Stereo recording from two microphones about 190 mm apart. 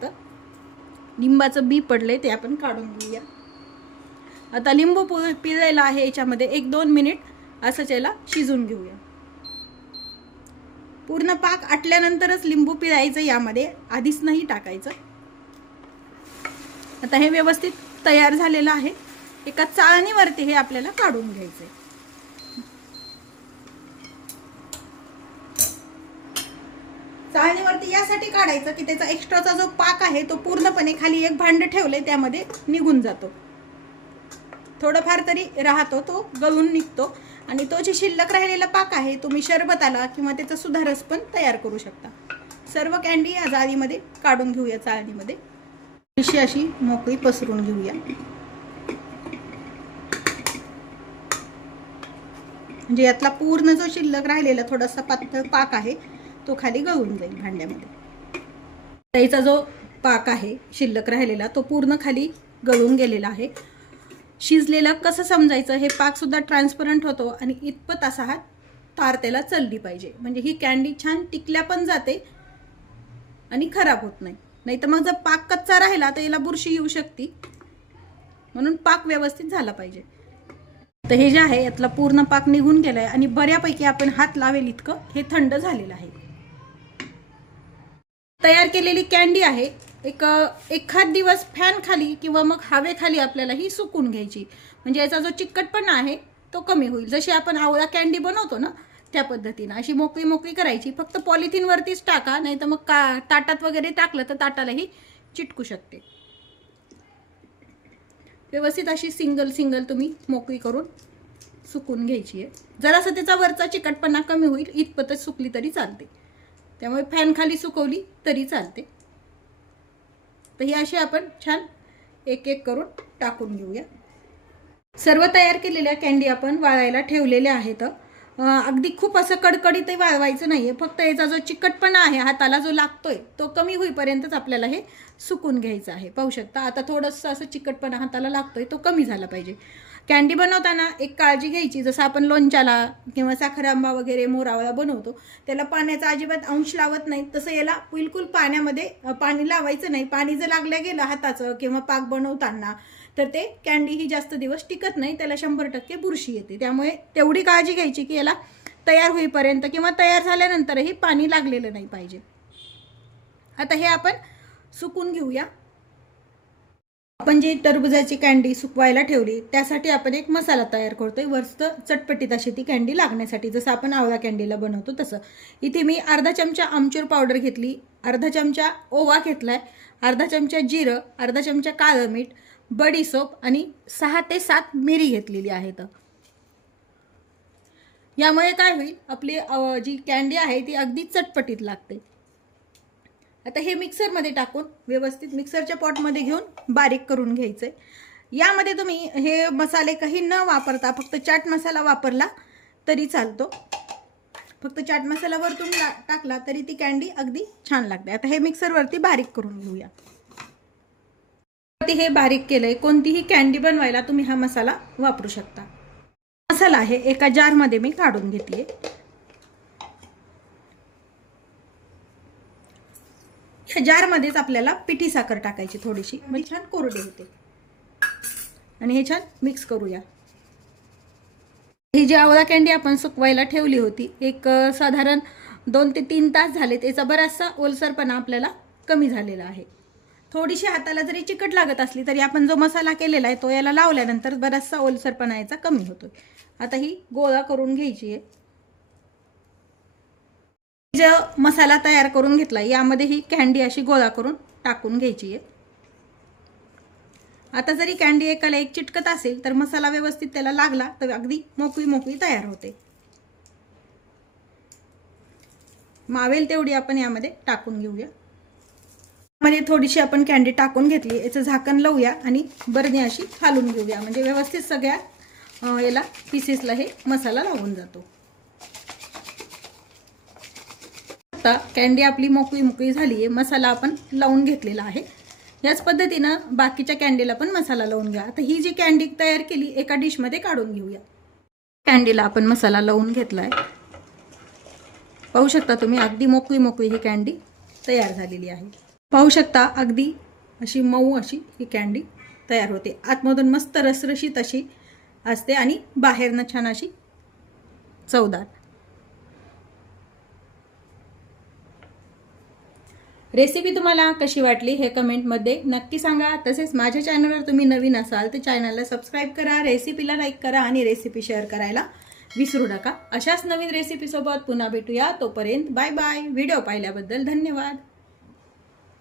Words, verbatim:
लिंबाचं बी पडले ते आपण काढून घेऊया. आता लिंबू पिळलेला आहे, याच्यामध्ये एक दोन मिनिट असंच याला शिजून घेऊया. पूर्ण पाक आटल्यानंतरच लिंबू पिळायचं, यामध्ये आधीच नाही टाकायचं. आता हे व्यवस्थित तयार झालेलं आहे. एका चाळणीवरती हे आपल्याला काढून घ्यायचंय. चाळणीवरती यासाठी काढायचं की त्याचा एक्स्ट्राचा जो पाक आहे तो पूर्णपणे खाली एक भांड ठेवलंय त्यामध्ये निघून जातो. थोडंफार तरी राहतो, तो गळून निघतो. आणि तो जे शिल्लक राहिलेला पाक आहे तुम्ही शरबताला किंवा त्याचा सुद्धा रस पण तयार करू शकता. सर्व कॅन्डी या जाळीमध्ये काढून घेऊया. चाळणीमध्ये अशी अशी मोकळी पसरून घेऊया, म्हणजे यातला पूर्ण जो शिल्लक राहिलेला थोडासा पातळ पाक आहे तो खाली गळून जाईल भांड्यामध्ये. त्याचा जो पाक आहे शिल्लक राहिलेला तो पूर्ण खाली गळून गेलेला आहे. शिजलेलं कसं समजायचं, हे पाक सुद्धा ट्रान्सपरंट होतो आणि इतपत असा हा तार त्याला चलली पाहिजे, म्हणजे ही कॅन्डी छान टिकल्या पण जाते आणि खराब होत नाही. नाही तर मग जर पाक कच्चा राहिला तर याला बुरशी येऊ शकते, म्हणून पाक व्यवस्थित झाला पाहिजे. तर हे जे आहे यातला पूर्ण पाक निघून गेलाय आणि बऱ्यापैकी आपण हात लावेल इतकं हे थंड झालेलं आहे. तयार केलेली कॅन्डी आहे, एक एखाद दिवस फॅन खाली किंवा मग हवेखाली आपल्याला ही सुकून घ्यायची, म्हणजे याचा जो चिकटपणा आहे तो कमी होईल. जशी आपण आवळा कॅन्डी बनवतो ना त्या पद्धतीनं अशी मोकळी मोकळी करायची. फक्त पॉलिथिनवरतीच टाका, नाही तर मग का ताटात वगैरे टाकलं तर ताटालाही चिटकू शकते. व्यवस्थित अशी सिंगल सिंगल तुम्ही मोकळी करून सुकून घ्यायची आहे. जरासं त्याचा वरचा चिकटपणा कमी होईल इतपतच सुकली तरी चालते, त्यामुळे फॅन खाली सुकवली तरी चालते. तर ही अशी आपण छान एक एक करून टाकून घेऊया. सर्व तयार केलेल्या कॅन्डी आपण वाळायला ठेवलेल्या आहेत. अगदी खूप असं कडकडीतही वाळवायचं नाहीये, फक्त याचा जो चिकटपणा आहे हाताला जो लागतोय तो कमी होईपर्यंतच आपल्याला हे सुकून घ्यायचं आहे. पाहू शकता आता थोडंसं असं चिकटपणा हाताला लागतोय तो कमी झाला पाहिजे. कॅन्डी बनवताना एक काळजी घ्यायची, जसं आपण लोणच्याला किंवा साखरांबा वगैरे मोरावळा बनवतो त्याला पाण्याचा अजिबात अंश लावत नाही, तसं याला बिलकुल पाण्यामध्ये पाणी लावायचं नाही. पाणी जर लागलं गेलं हाताचं किंवा पाक बनवताना तर ते कॅन्डी ही जास्त दिवस टिकत नाही, त्याला शंभर टक्के बुरशी येते. त्यामुळे तेवढी काळजी घ्यायची की याला तयार होईपर्यंत किंवा तयार झाल्यानंतरही पाणी लागलेलं नाही पाहिजे. आता हे आपण सुकून घेऊया. आपण जी टरबुजाची कँडी सुकवायला ठेवली त्यासाठी आपण एक मसाला तयार करतोय, वरस्त चटपटीत अशी ती कँडी लागण्यासाठी, जसं आपण आवळा कँडीला बनवतो तसं. इथे मी अर्धा चमचा आमचूर पावडर घेतली, अर्धा चमचा ओवा घेतलाय, अर्धा चमचा जिरं, अर्धा चमचा काळं मीठ, बडीसोप आणि सहा ते सात मिरी घेतलेली आहेत. यामुळे काय होईल, आपली जी कँडी आहे ती अगदी चटपटीत लागते. आता हे मिक्सरमध्ये टाकून व्यवस्थित मिक्सरच्या पॉटमध्ये घेऊन बारीक करून घ्यायचंय. यामध्ये तुम्ही हे मसाले काही न वापरता फक्त चाट मसाला वापरला तरी चालतो. फक्त चाट मसाला वरतून टाकला तरी ती कँडी अगदी छान लागते. आता हे मिक्सरवरती बारीक करून घेऊया. हे बारीक केलंय. कोणतीही कँडी बनवायला तुम्ही हा मसाला वापरू शकता. मसाला आहे एका जारमध्ये मी काढून घेतले. या जारमध्येच आपल्याला पिठी साखर टाकायची थोडीशी, म्हणजे छान कोरडी होते. आणि हे छान मिक्स करूया. ही जी आवळा कँडी आपण सुकवायला ठेवली होती, एक साधारण दोन ते तीन तास झाले. त्याचा बराचसा ओलसरपणा आपल्याला कमी झालेला आहे. थोडीशी हाताला जरी चिकट लागत असली तरी आपण जो मसाला केलेला आहे तो याला लावल्यानंतर बराचसा ओलसरपणा याचा कमी होतोय. आता ही गोळा करून घ्यायची आहे. जो मसाला तयार करून घेतला यामध्ये ही कँडी अशी गोळा करून टाकून घ्यायची आहे. आता जरी कँडी एकाला एक चिटकत असेल तर मसाला व्यवस्थित त्याला लागला तर अगदी मोकळी मोकळी तयार होते. मावेल तेवढी आपण यामध्ये टाकून घेऊया. मध्ये थोडीशी आपण कँडी टाकून घेतली. याचं झाकण लावूया आणि बरणी अशी खालून घेऊया, म्हणजे व्यवस्थित सगळ्या याला पीसेसला हे मसाला लागून जातो. आता कँडी आपली मोकळी मोकळी झाली आहे. मसाला आपण लावून घेतलेला आहे. याच पद्धतीनं बाकीच्या कँडीला पण मसाला लावून घ्या. आता ही जी कँडी तयार केली एका डिशमध्ये काढून घेऊया. कँडीला आपण मसाला लावून घेतलाय. पाहू शकता तुम्ही अगदी मोकळी मोकळी ही कँडी तयार झालेली आहे. पाहू शकता अगदी अशी मऊ अशी ही कँडी तयार होते. आतमधून मस्त रसरशीत अशी असते आणि बाहेरनं छान अशी चवदार. रेसिपी तुम्हाला कशी वाटली हे कमेंटमध्ये नक्की सांगा. तसेच माझ्या चॅनलवर तुम्ही नवीन असाल तर चॅनलला सबस्क्राईब करा, रेसिपीला लाईक करा आणि रेसिपी शेअर करायला विसरू नका. अशाच नवीन रेसिपीसोबत पुन्हा भेटूया. तोपर्यंत बाय बाय. व्हिडिओ पाहिल्याबद्दल धन्यवाद.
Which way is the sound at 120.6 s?
60° right (ahead or behind).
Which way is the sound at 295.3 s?
65° right (ahead or behind).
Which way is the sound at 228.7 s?
65° right (ahead or behind).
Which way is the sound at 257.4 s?
65° right (ahead or behind).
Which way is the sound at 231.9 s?
55° right (ahead or behind).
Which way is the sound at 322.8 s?
50° right (ahead or behind).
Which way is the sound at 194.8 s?
60° right (ahead or behind).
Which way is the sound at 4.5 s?
65° right (ahead or behind).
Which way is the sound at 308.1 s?
65° right (ahead or behind).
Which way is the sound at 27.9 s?
60° right (ahead or behind).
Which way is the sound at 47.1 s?
65° right (ahead or behind).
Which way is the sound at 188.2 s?
55° right (ahead or behind).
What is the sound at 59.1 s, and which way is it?
A woman's voice, 60° right (ahead or behind).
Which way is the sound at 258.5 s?
60° right (ahead or behind).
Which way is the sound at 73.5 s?
50° right (ahead or behind).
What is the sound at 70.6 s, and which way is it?
A woman's voice, 50° right (ahead or behind).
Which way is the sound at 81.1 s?
65° right (ahead or behind).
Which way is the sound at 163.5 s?
60° right (ahead or behind).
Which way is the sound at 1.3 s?
65° right (ahead or behind).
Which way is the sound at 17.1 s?
60° right (ahead or behind).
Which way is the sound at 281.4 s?
55° right (ahead or behind).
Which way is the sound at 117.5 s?
55° right (ahead or behind).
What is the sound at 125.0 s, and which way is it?
A woman's voice, 55° right (ahead or behind).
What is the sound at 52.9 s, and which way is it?
A woman's voice, 60° right (ahead or behind).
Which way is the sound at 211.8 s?
50° right (ahead or behind).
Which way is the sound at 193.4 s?
45° right (ahead or behind).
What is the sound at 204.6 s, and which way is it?
Speech, 65° right (ahead or behind).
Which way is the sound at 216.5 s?
65° right (ahead or behind).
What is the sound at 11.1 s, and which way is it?
Speech, 55° right (ahead or behind).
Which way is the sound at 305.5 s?
55° right (ahead or behind).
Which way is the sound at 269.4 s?
55° right (ahead or behind).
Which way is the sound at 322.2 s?
Centre (ahead or behind).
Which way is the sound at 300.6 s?
50° right (ahead or behind).